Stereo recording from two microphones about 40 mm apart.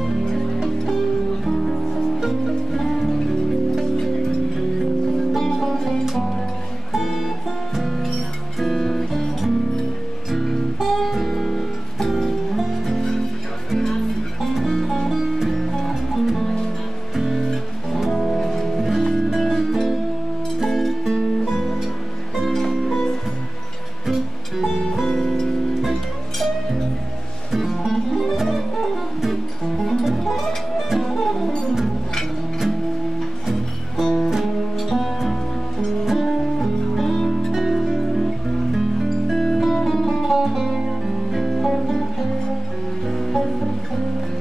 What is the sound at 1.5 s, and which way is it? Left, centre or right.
Music, left.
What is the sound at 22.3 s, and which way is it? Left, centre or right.
Music, centre.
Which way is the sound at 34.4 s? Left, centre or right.
Centre.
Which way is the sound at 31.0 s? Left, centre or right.
Centre.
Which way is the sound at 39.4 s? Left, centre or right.
Centre.